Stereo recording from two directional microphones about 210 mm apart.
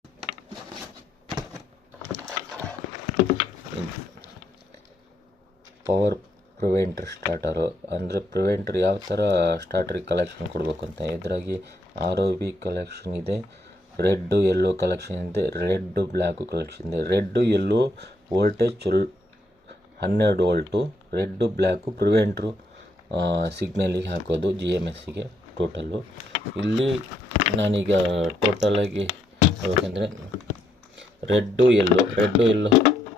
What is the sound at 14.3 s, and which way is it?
Speech, 50° right (ahead or behind).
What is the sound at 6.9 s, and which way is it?
Speech, 15° left (ahead or behind).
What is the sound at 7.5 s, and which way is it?
Speech, 50° right (ahead or behind).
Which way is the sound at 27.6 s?
60° right (ahead or behind).